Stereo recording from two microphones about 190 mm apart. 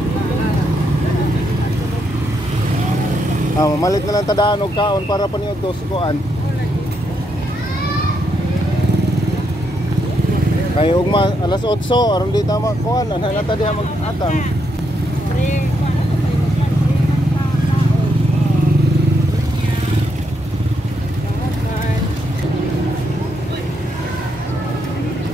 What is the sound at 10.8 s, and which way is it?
Speech, 25° left (ahead or behind).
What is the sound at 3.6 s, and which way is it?
Speech, 20° left (ahead or behind).